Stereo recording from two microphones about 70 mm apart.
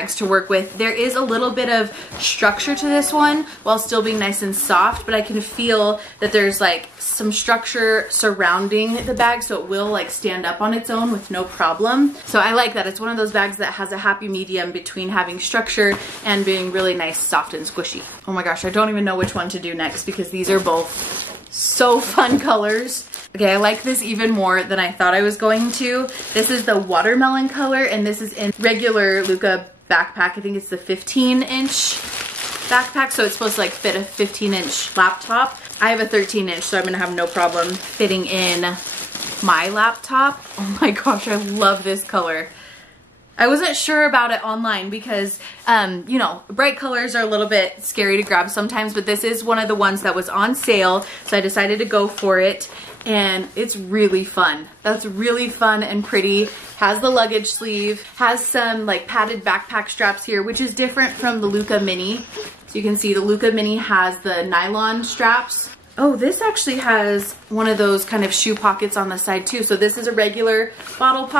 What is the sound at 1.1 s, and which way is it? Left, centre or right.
A woman's voice, centre.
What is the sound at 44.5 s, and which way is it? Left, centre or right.
Speech, centre.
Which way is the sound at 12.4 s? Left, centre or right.
Centre.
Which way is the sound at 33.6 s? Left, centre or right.
Right.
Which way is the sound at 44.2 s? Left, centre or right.
Centre.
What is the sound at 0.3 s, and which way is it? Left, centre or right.
Speech, centre.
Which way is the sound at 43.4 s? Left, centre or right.
Centre.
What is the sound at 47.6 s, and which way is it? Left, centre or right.
A woman's voice, right.